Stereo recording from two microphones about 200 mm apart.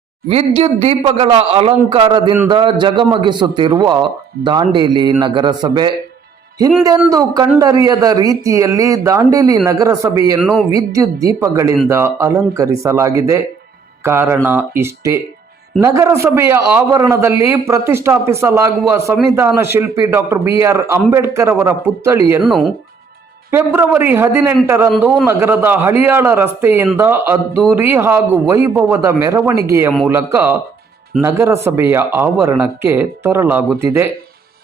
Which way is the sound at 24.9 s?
Centre (ahead or behind).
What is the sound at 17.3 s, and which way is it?
A man's voice, 15° right (ahead or behind).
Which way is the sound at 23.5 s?
10° right (ahead or behind).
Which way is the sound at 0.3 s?
30° right (ahead or behind).